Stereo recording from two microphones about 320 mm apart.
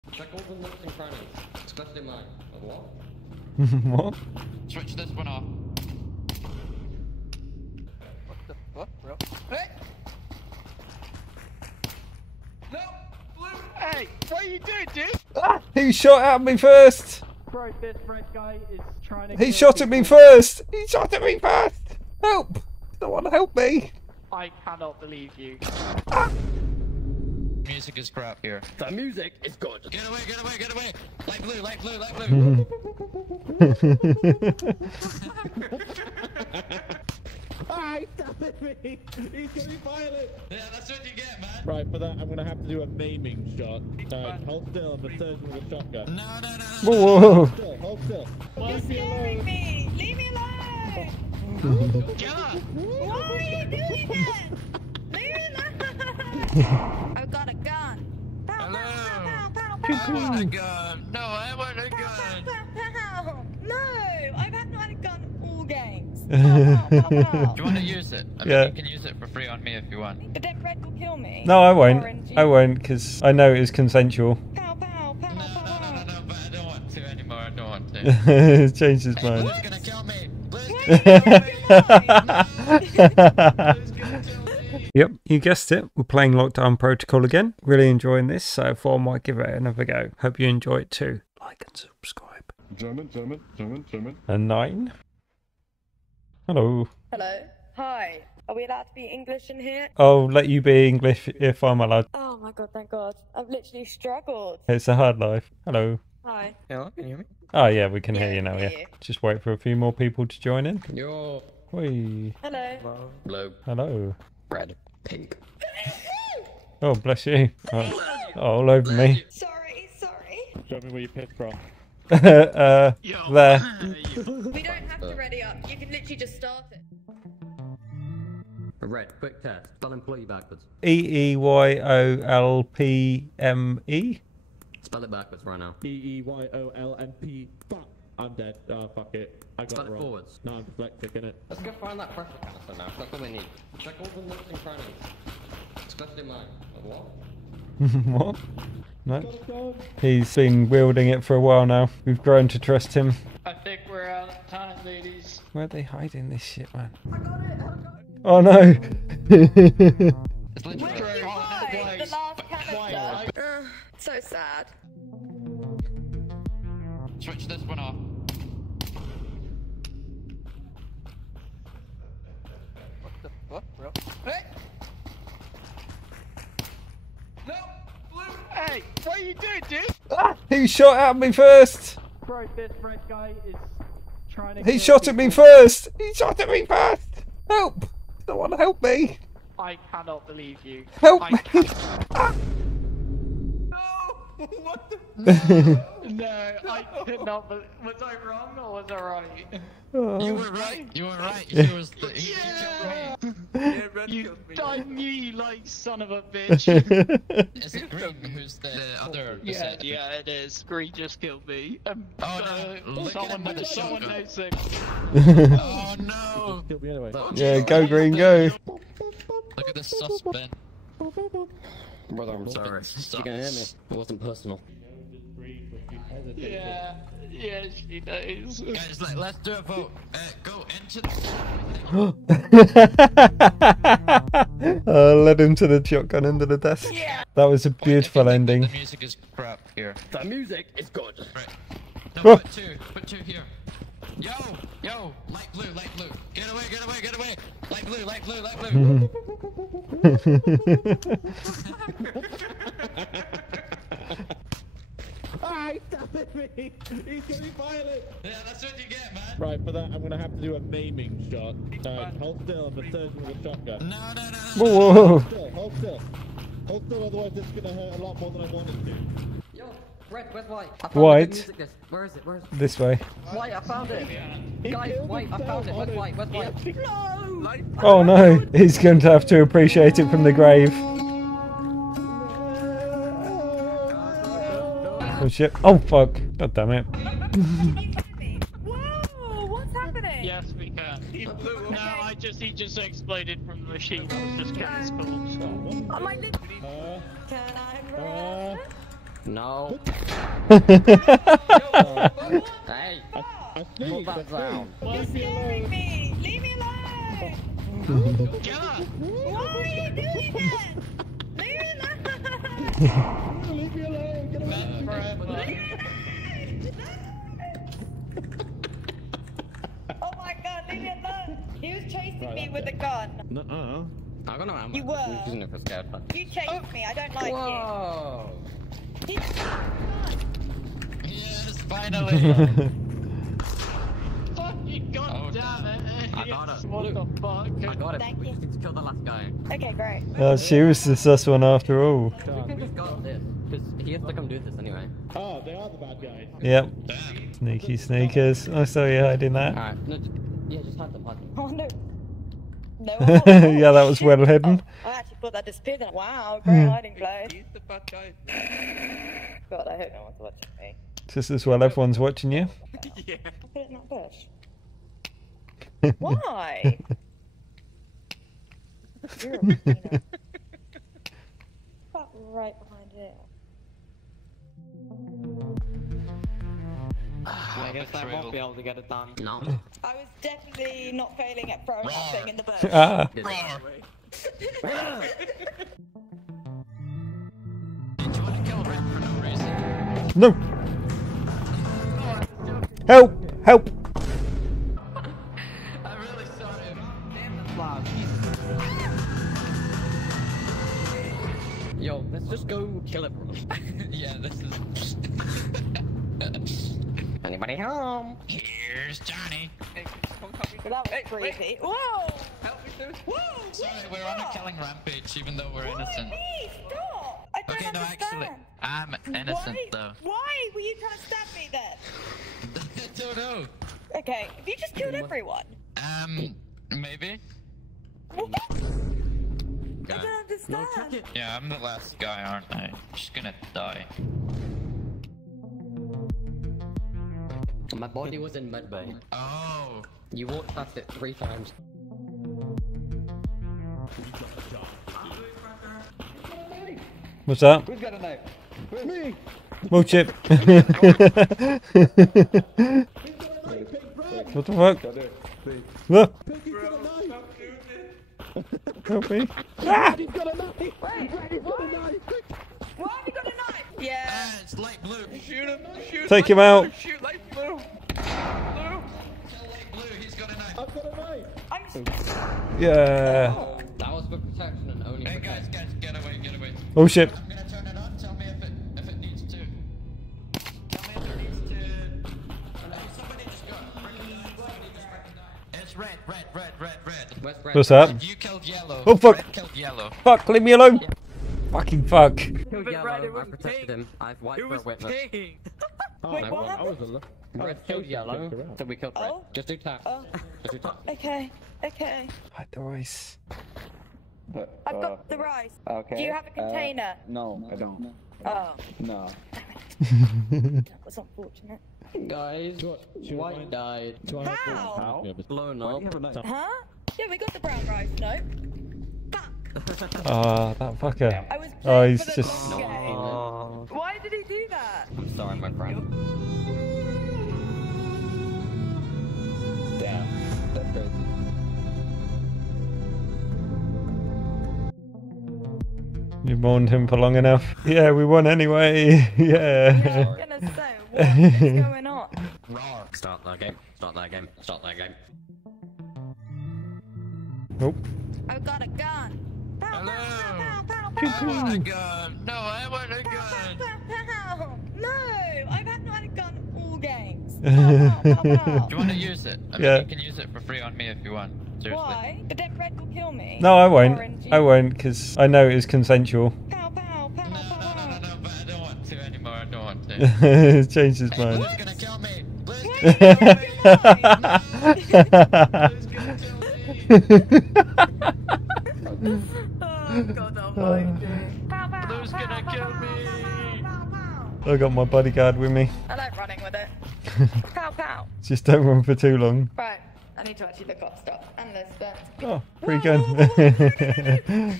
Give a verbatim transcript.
Check all the nooks and crannies, especially mine. What? What? Switch this one off. What the fuck, bro? Hey! No! Blue! Hey! What are you doing, dude? Ah! He shot at me first! Bro, this red guy is trying to... He shot people. at me first! He shot at me first! Help! Someone help me! I cannot believe you. Ah! Music is crap here. The music is good. Get away, get away, get away! Light blue, light blue, light blue! Alright, stop it me! He's gonna be violent! Yeah, that's what you get, man! Right, for that, I'm gonna have to do a maiming shot. Alright, hold still, I'm surging with a shotgun. No, no, no, no! Whoa, whoa. Hold still, hold still. You're scaring me! Leave me alone! Killer! Why are you doing that? Leave me alone! I've got a gun! Pow, Hello! Pow, pow, pow, pow. I want a gun! No, I want a gun! Pow, pow, pow, pow. No! I've had not had a gun all games! Pow, pow, pow, pow. Do you want to use it? I mean, yeah. You can use it for free on me if you want. But then Red will kill me. No, I won't. Orange, I won't, because I know it is consensual. Pow, pow, pow, no, pow. No, no, no, no, but I don't want to anymore. I don't want to. Change his mind. Blue's gonna kill me! Blue's gonna kill me! Blue's gonna kill me! Yep, you guessed it. We're playing Lockdown Protocol again. Really enjoying this, so I thought I might give it another go. Hope you enjoy it too. Like and subscribe. German, German, German, German. A nine. Hello. Hello. Hi. Are we allowed to be English in here? I'll let you be English if I'm allowed. Oh my god, thank god. I've literally struggled. It's a hard life. Hello. Hi. Hello, can you hear me? Oh yeah, we can yeah, hear you now, yeah. You. Just wait for a few more people to join in. Yo. Whee. Hello. Hello. Hello. Hello. Red. Pink. Oh, bless you. Oh, oh, all over me. Sorry, sorry. Show me where you pissed from. uh, Yo. There. We don't have to ready up. You can literally just start it. Red, quick test. Spell employee backwards. E E Y O L P M E? Spell it backwards right now. E E Y O L M P. Fuck. I'm dead. Oh, fuck it. I got Spell it wrong. forwards. No, I'm dyslexic, innit? Let's go find that pressure canister now. That's all we need. Check all the nooks and crannies. Especially mine. What? What? No. He's been wielding it for a while now. We've grown to trust him. I think we're out of time, ladies. Where are they hiding this shit, man? I got it! I got it! Oh no! It's literally hide the last canister. Uh, so sad. Switch this one off. What the fuck, bro? Hey! No! Blue! Hey! What are you doing, dude? Ah! He shot at me first! Bro, this red guy is trying to... He shot at me first! He shot at me first! Help! Someone help me! I cannot believe you. Help I me! Ah. No! What the? No! No, I cannot believe. Was I wrong or was I right? Oh. You were right. You were right. He was. The, he yeah. killed me. Yeah, Red you killed me. died me like son of a bitch. Is it Green who's the other? Yeah, yeah, it is. Green just killed me. Um, oh no! Uh, someone knows. Someone knows him. Oh no! Killed me anyway. Yeah, go Green, go. Look at the suspect. Brother, I'm sorry. You can hear me. It wasn't personal. Yeah, yeah, she knows. Guys, like, let's do a vote. Uh, go into the... uh, led him to the shotgun under the desk. Yeah. That was a beautiful Wait, ending. The music is crap here. The music is good. Right. No, oh. Put two. Put two here. Yo, yo, light blue, light blue. Get away, get away, get away. Light blue, light blue, light blue. Alright, stop it me! He's gonna be violent! Yeah, that's what you get, man! Right, for that, I'm gonna have to do a maiming shot. Alright, hold still, I'm surging with a shotgun. No, no, no, no! Whoa, whoa. Hold still, hold still. Hold still, otherwise it's gonna hurt a lot more than I want it to. Yo, Red, where's White? White? Where is it? Where is it? This way. White, I found it! Guys, White, I found it! Where's White? Where's White? No! Oh no! He's going to have to appreciate it from the grave. Oh shit. Oh fuck. God damn it. Whoa, what's happening? Yes, we can. He blew up. No, I just, he just exploded from the machine. I was just getting spilled. Oh my god. Can I run? No. Hey. Move back down. You're scaring me. Leave me alone. Get up. Why are you doing that? Leave me alone. Leave me alone. Get away. Leave me alone. Oh my god, leave me alone. He was chasing right, me with a gun. Nuh-uh. I don't know how much. You were. You chased oh. me. I don't like Whoa. you. Yes, finally. Fucking goddamn it. I got it. What the fuck? I got it. Thank we you. just need to kill the last guy. Okay, great. Oh, she was the sus one after all. We've got this. Because he has to come do this anyway. Oh, they are the bad guys. Yep. Damn. Sneaky sneakers. I saw you hiding that. Alright. No, just, yeah, just hide the button. Oh no. No, oh, oh, yeah, that was well hidden. Oh, I actually thought that disappeared. Then. Wow, great hiding place. He's the bad guy. God, I hope no one's watching me. Just as well everyone's watching you. Yeah. I put it in that bush. Why? You're a peanut. Got right behind you. I guess I won't be able to get it done. No. I was definitely not failing at throwing that thing in the bush. Ah. No. Help! Help! I'm really sorry. Damn the flower. Yo, let's just go kill it. Yeah, this is. Anybody home? Here's Johnny. Hey, come well, that was hey, creepy. Wait. Whoa! Help me through. Whoa! Sorry, we're on a killing rampage, even though we're Why innocent. Me? Stop! I don't okay, no, understand. actually, I'm innocent Why? though. Why were you trying to stab me then? I don't know. Okay, have you just killed everyone? Um, maybe. What? I don't understand. No, yeah, I'm the last guy, aren't I? I'm just gonna die. My body was in medbay. Oh. You walked past it three times. What's that? Who's got a knife? Where's me? Mo chip. What the fuck? Look. Help me. Ah! He's got a knife. Wait, he's got a knife. Why have you got a knife? Yeah. Ah, it's light blue. Shoot him. Shoot Take him out. Blue. Shoot light blue. Blue. Kill light blue. He's got a knife. I've got a knife. I'm yeah. Oh, that was for protection and only Hey protection. guys, guys, get away, get away. Oh shit. I'm gonna turn it on. Tell me if it if it needs to. Tell me if it needs to. Hey, somebody just go. Somebody just die. It's red, red, red, red, red. Where's red? What's that? You killed yellow. Oh fuck. Red killed yellow. Fuck, leave me alone. Yeah. Fucking fuck. Killed yellow, I protected him. I've wiped for a witness. Oh, Wait, what happened? I was Red killed yellow, so we killed red. Oh? Just do tap. Oh. Just do tap. Okay, okay. Hide the rice. What? I've got uh, the rice. Okay. Do you have a container? Uh, no, I don't. Oh. No. That was unfortunate. Guys, White died. How? How? Blown up. Huh? Yeah, we got the brown rice, no? Ah, oh, that fucker. I was oh, he's just. No. Why did he do that? I'm sorry, my friend. Damn, that's crazy. You mourned him for long enough. Yeah, we won anyway. Yeah. Yeah, I was gonna say, what is going on? Start that game. Start that game. Start that game. Nope. I've got a gun. Pow, Hello. Pow, pow, pow, pow, I want a gun. No, I want a gun. Pow, pow, pow. No, I've had not had a gun all games. Pow, pow, pow, pow. Do you want to use it? I mean, yeah. You can use it for free on me if you want. Seriously. Why? But then Red will kill me. No, I won't. Orange. I won't, because I know it is consensual. Pow, pow, pow, no, pow, no, no, no, no, but I don't want to anymore. I don't want to. Change his mind. Blue's gonna kill me. Blue's gonna kill me. Blue's gonna kill me. Oh god almighty. Blue's gonna kill me. I got my bodyguard with me. I like running with it. Pow pow. Just don't run for too long. Right, I need to actually look up stuff and this bit. Oh, free gun.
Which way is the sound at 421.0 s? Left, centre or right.
Left.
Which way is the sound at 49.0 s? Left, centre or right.
Centre.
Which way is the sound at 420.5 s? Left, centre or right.
Centre.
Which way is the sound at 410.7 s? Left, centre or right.
Centre.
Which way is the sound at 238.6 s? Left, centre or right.
Right.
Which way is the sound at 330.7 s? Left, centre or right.
Centre.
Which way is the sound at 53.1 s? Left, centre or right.
Centre.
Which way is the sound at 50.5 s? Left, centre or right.
Centre.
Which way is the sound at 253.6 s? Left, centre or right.
Right.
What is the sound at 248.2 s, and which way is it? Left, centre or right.
Speech, centre.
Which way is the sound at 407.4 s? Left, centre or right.
Centre.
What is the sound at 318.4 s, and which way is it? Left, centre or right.
Clip-clop, left.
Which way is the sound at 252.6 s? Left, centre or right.
Centre.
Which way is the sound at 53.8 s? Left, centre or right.
Centre.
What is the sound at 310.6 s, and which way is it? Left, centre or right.
Speech, right.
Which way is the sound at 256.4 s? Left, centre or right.
Left.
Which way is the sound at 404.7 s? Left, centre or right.
Centre.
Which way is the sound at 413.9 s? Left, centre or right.
Centre.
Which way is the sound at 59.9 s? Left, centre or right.
Centre.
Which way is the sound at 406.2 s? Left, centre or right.
Centre.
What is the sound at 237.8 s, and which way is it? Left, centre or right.
Speech, centre.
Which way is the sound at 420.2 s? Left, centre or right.
Centre.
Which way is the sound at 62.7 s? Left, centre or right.
Centre.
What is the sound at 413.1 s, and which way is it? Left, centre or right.
Speech, left.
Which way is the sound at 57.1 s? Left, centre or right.
Right.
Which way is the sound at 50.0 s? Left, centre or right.
Centre.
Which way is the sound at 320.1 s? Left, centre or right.
Centre.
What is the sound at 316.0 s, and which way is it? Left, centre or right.
Music, left.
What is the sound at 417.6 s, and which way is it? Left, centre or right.
Speech, left.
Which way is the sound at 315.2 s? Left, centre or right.
Centre.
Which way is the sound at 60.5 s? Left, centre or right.
Left.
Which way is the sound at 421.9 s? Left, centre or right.
Left.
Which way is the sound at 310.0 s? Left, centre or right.
Centre.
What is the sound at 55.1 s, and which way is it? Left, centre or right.
Meow, centre.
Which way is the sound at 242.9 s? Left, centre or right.
Left.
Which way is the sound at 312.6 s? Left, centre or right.
Centre.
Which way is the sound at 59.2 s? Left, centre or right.
Right.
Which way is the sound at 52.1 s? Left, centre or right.
Right.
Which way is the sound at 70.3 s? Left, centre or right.
Centre.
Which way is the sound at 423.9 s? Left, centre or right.
Centre.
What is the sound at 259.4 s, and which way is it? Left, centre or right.
Speech, centre.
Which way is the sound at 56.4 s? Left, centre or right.
Centre.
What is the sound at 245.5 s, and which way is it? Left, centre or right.
A man's voice, left.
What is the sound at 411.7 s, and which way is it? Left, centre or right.
Speech, centre.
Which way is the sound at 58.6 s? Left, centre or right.
Centre.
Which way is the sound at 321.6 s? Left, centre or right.
Centre.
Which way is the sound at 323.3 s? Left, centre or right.
Right.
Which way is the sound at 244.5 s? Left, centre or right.
Centre.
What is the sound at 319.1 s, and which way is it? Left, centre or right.
Horse, centre.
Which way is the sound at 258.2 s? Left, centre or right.
Right.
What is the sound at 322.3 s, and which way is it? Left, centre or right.
Vehicle, centre.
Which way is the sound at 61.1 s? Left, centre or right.
Centre.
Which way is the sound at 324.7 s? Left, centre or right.
Centre.